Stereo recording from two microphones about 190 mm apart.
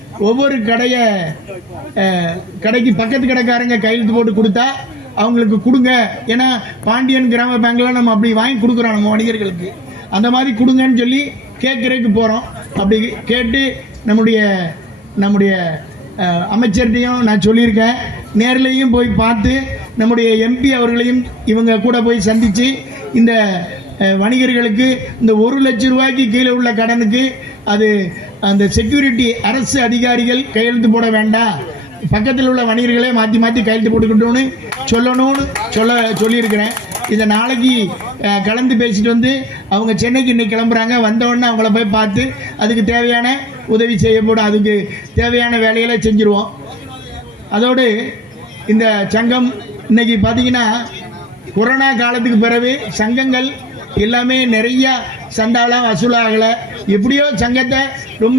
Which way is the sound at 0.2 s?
70° right (ahead or behind).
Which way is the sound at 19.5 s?
70° right (ahead or behind).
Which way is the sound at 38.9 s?
70° right (ahead or behind).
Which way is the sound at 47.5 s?
70° right (ahead or behind).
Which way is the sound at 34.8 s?
70° right (ahead or behind).